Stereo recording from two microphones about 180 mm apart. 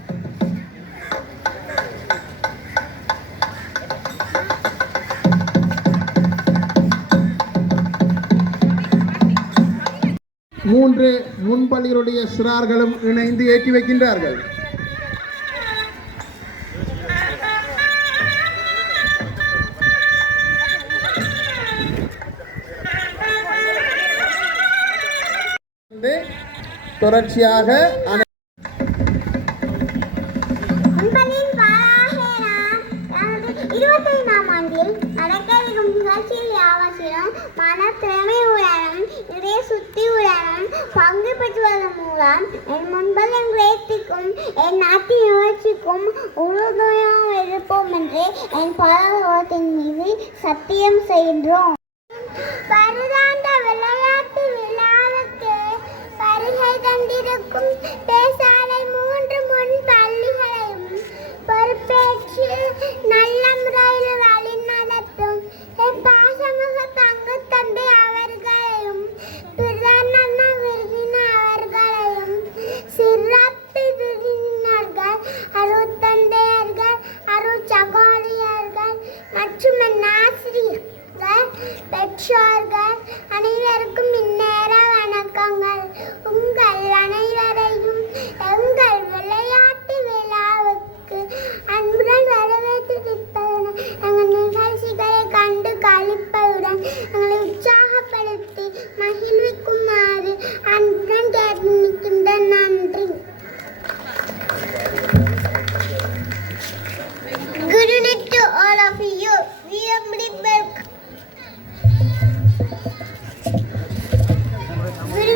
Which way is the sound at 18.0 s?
90° left.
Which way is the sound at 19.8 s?
90° left.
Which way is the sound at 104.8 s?
45° right (ahead or behind).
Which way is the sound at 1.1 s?
35° left (ahead or behind).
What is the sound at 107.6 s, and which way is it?
Child singing, 55° right (ahead or behind).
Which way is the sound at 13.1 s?
75° left (ahead or behind).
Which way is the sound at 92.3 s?
50° right (ahead or behind).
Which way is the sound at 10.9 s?
80° left.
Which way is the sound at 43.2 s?
55° left (ahead or behind).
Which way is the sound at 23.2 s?
65° left (ahead or behind).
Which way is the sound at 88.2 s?
50° right (ahead or behind).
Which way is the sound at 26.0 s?
55° left (ahead or behind).